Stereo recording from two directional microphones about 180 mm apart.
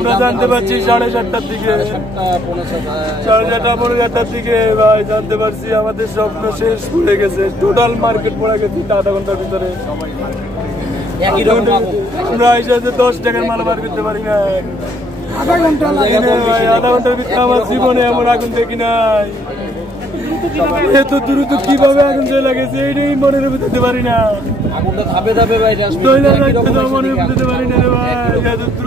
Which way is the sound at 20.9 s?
20° right (ahead or behind).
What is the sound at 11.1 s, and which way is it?
A man's voice, 25° right (ahead or behind).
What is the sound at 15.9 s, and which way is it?
A man's voice, 20° right (ahead or behind).